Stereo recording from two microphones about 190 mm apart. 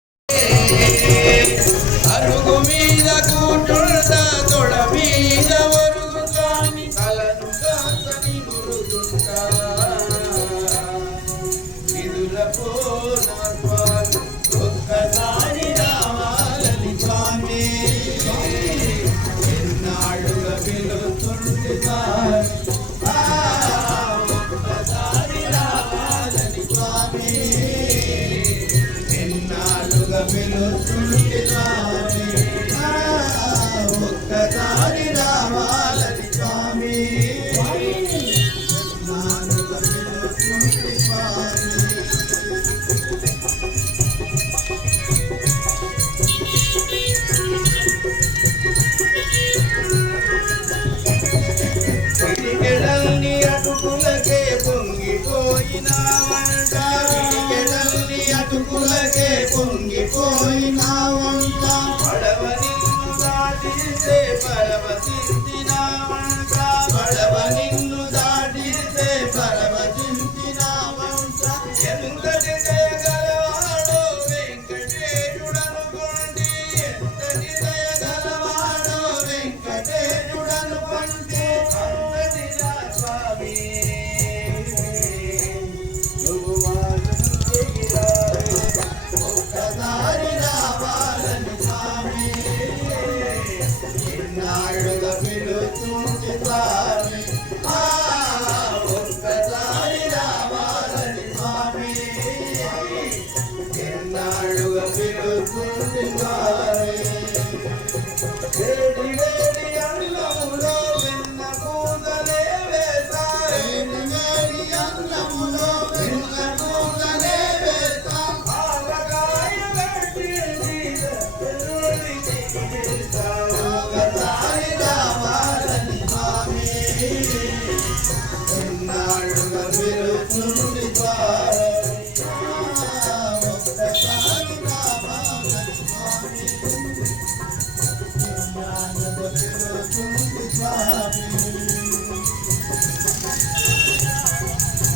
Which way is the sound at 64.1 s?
Centre (ahead or behind).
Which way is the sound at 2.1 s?
Centre (ahead or behind).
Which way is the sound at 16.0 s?
Centre (ahead or behind).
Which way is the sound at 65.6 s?
Centre (ahead or behind).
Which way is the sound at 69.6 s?
25° right (ahead or behind).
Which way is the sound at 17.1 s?
40° right (ahead or behind).